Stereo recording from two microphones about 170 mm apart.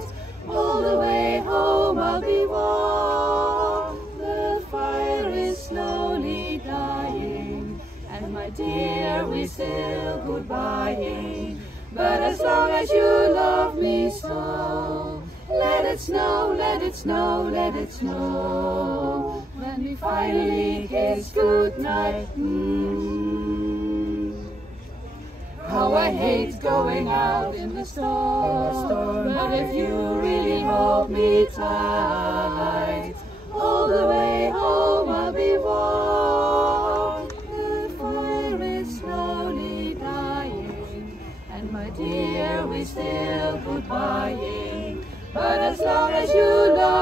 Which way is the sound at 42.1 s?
20° right (ahead or behind).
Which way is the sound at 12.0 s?
15° right (ahead or behind).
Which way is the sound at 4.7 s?
15° right (ahead or behind).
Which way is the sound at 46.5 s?
20° right (ahead or behind).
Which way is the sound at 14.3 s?
20° right (ahead or behind).